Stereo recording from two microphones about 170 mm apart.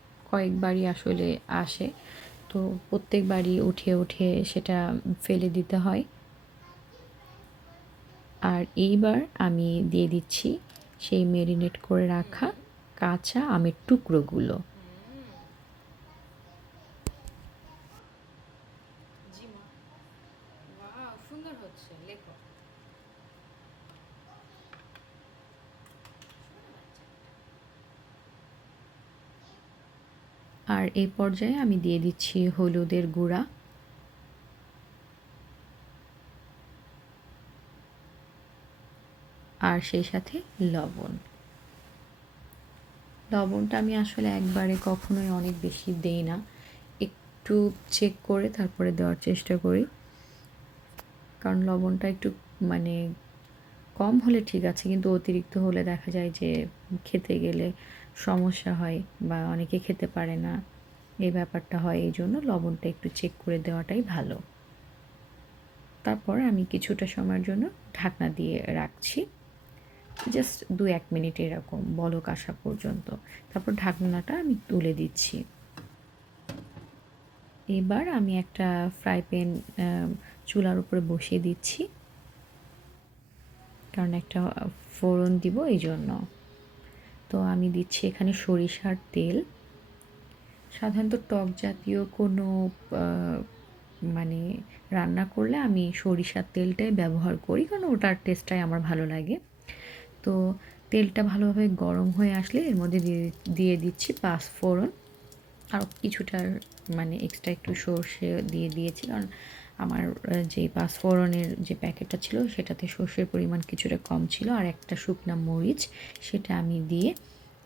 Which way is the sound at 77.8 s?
5° right (ahead or behind).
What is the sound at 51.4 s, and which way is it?
Speech, 5° right (ahead or behind).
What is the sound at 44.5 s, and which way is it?
Speech, 15° left (ahead or behind).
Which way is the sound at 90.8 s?
5° right (ahead or behind).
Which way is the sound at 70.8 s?
10° right (ahead or behind).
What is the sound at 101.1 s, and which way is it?
Speech, 10° right (ahead or behind).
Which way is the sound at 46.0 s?
Centre (ahead or behind).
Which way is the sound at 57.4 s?
10° right (ahead or behind).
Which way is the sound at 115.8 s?
50° left (ahead or behind).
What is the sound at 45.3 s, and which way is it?
Speech, 10° right (ahead or behind).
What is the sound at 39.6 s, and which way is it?
Speech, 5° right (ahead or behind).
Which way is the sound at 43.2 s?
5° right (ahead or behind).